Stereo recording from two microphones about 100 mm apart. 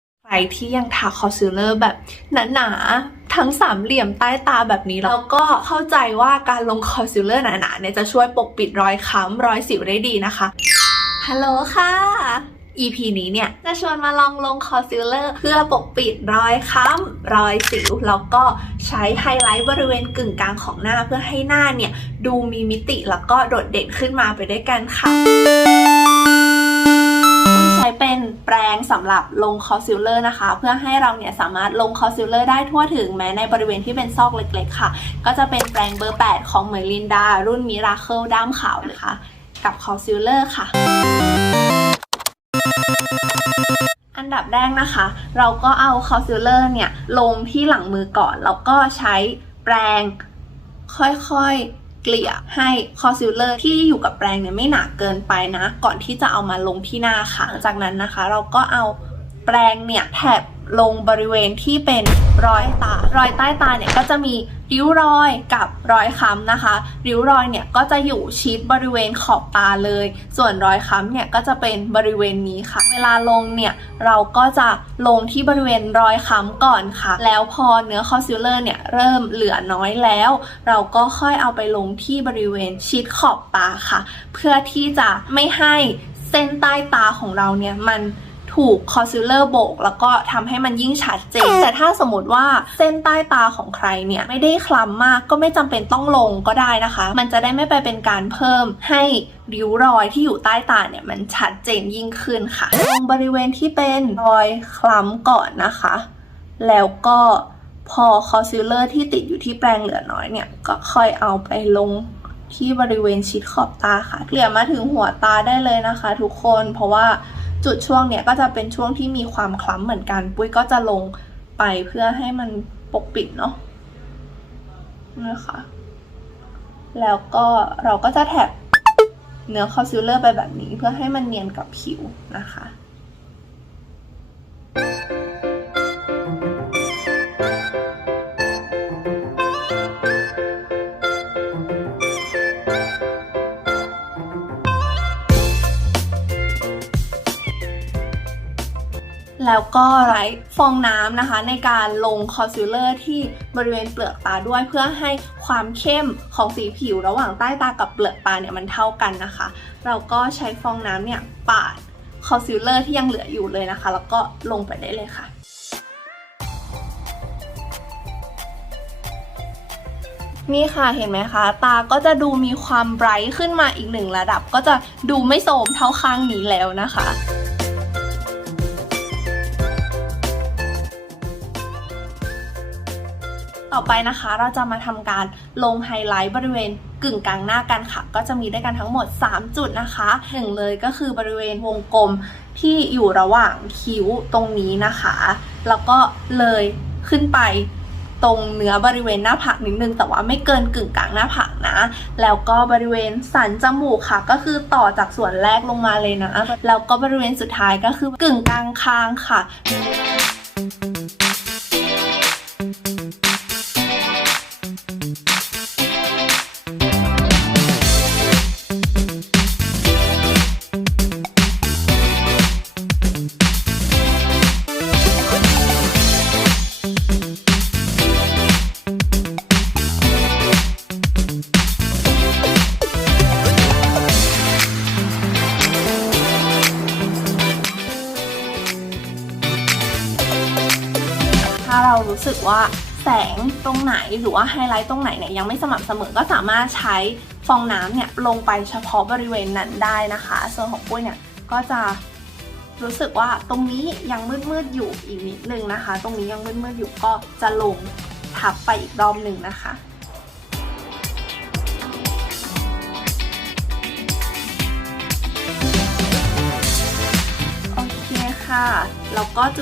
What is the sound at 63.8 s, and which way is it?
A woman's voice, centre (ahead or behind).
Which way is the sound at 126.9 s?
20° left (ahead or behind).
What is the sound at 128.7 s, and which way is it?
Music, centre (ahead or behind).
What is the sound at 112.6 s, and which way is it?
A woman's voice, 20° left (ahead or behind).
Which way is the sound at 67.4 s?
15° left (ahead or behind).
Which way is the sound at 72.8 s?
5° left (ahead or behind).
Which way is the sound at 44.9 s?
5° left (ahead or behind).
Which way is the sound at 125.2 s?
30° left (ahead or behind).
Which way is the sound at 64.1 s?
15° left (ahead or behind).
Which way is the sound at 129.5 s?
20° left (ahead or behind).